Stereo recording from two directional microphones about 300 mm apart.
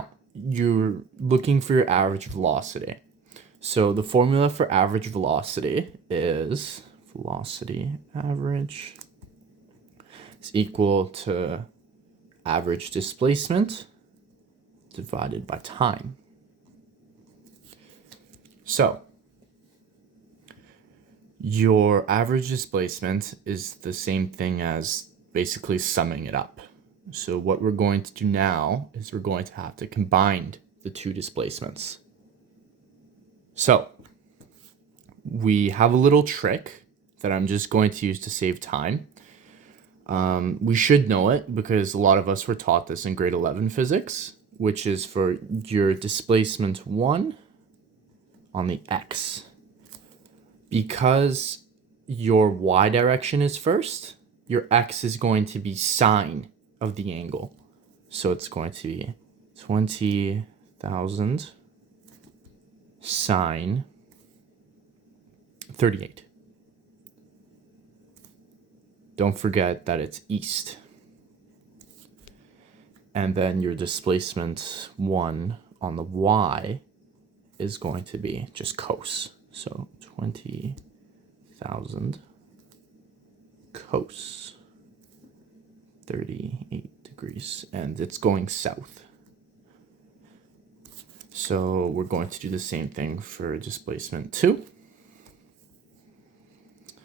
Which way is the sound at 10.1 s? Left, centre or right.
Centre.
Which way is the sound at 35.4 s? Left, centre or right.
Right.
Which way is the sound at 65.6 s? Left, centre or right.
Right.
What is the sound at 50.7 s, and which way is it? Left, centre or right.
Speech, right.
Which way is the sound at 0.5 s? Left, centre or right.
Right.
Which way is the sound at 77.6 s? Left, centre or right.
Centre.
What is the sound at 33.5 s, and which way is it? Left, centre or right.
Speech, right.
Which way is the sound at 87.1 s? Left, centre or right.
Right.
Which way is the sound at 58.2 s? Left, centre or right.
Right.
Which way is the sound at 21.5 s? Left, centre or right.
Right.